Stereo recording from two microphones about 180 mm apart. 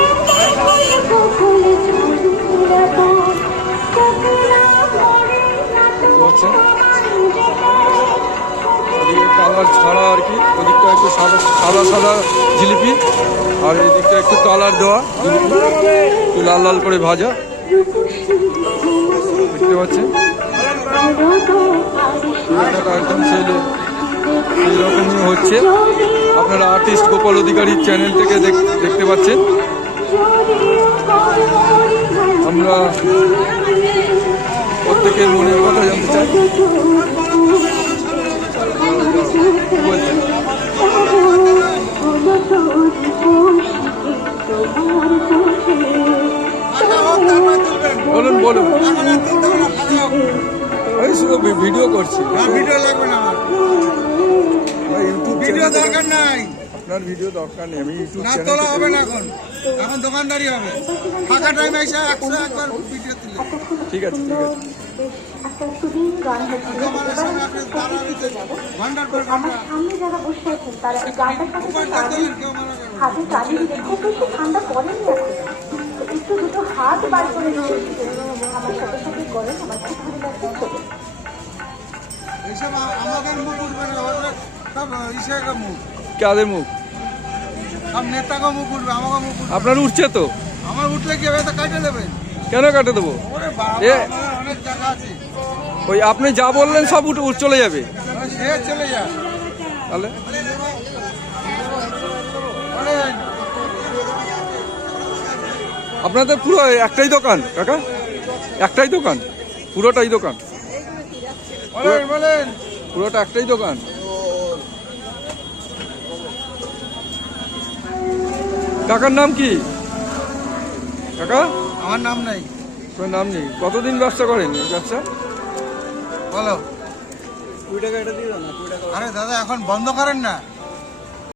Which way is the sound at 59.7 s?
75° right (ahead or behind).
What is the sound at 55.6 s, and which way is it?
A man's voice, 65° right (ahead or behind).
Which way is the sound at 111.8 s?
Centre (ahead or behind).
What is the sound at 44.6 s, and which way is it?
Music, 30° left (ahead or behind).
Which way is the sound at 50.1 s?
45° left (ahead or behind).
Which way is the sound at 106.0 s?
25° right (ahead or behind).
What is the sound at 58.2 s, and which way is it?
A man's voice, 55° right (ahead or behind).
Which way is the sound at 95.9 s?
5° right (ahead or behind).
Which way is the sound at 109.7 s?
10° right (ahead or behind).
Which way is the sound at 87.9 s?
5° right (ahead or behind).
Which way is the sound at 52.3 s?
55° right (ahead or behind).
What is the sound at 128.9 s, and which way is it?
A man's voice, centre (ahead or behind).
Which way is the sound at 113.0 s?
20° right (ahead or behind).